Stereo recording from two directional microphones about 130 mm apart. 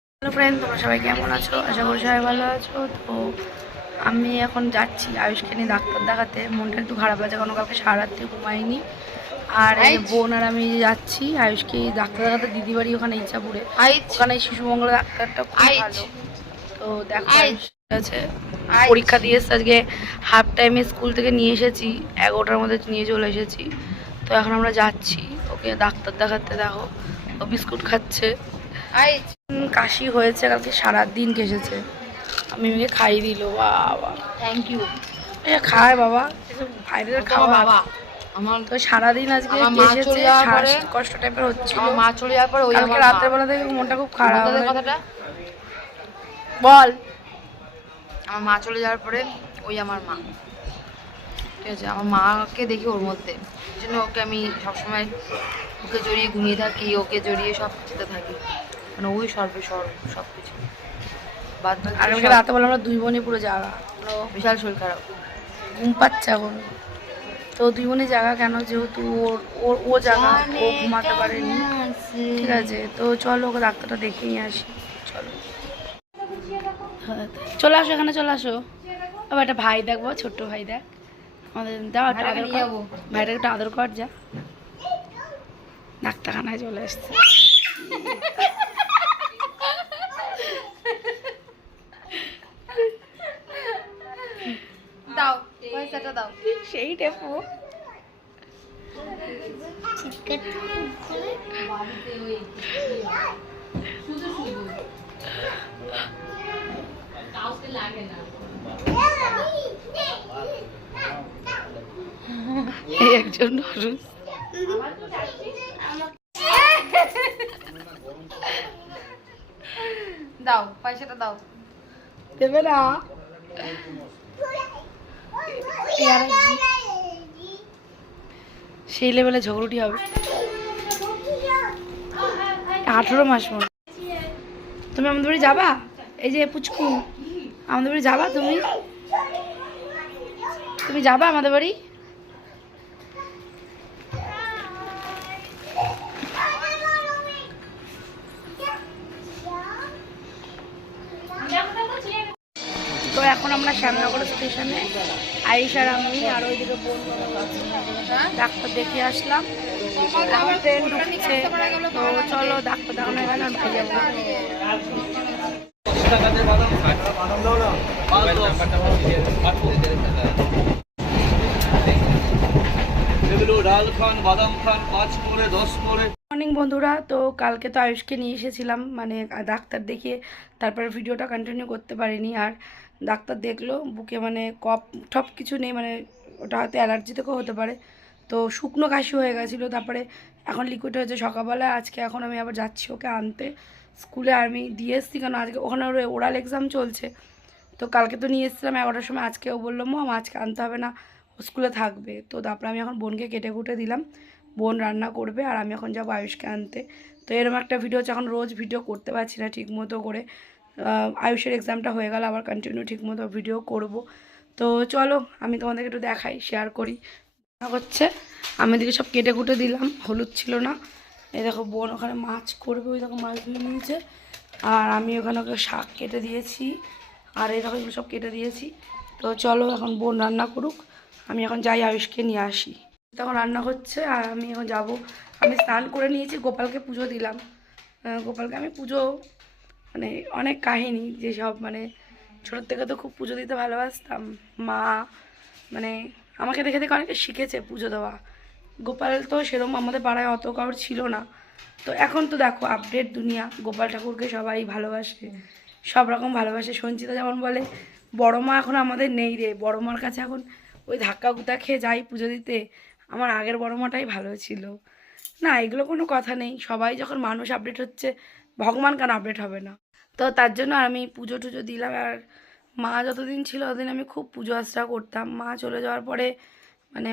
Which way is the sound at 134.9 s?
5° left (ahead or behind).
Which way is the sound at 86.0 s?
Centre (ahead or behind).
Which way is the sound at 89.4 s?
45° right (ahead or behind).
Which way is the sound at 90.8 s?
25° right (ahead or behind).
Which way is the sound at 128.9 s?
5° left (ahead or behind).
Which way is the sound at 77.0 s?
15° left (ahead or behind).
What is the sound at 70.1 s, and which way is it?
Child singing, 55° left (ahead or behind).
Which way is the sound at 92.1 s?
10° left (ahead or behind).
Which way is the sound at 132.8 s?
10° left (ahead or behind).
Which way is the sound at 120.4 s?
25° right (ahead or behind).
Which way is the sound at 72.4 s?
15° right (ahead or behind).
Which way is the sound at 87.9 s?
30° right (ahead or behind).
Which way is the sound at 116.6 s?
20° right (ahead or behind).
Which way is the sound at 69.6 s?
15° right (ahead or behind).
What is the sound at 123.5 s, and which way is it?
Speech, 10° left (ahead or behind).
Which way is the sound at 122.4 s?
15° right (ahead or behind).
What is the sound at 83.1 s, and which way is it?
A man's voice, centre (ahead or behind).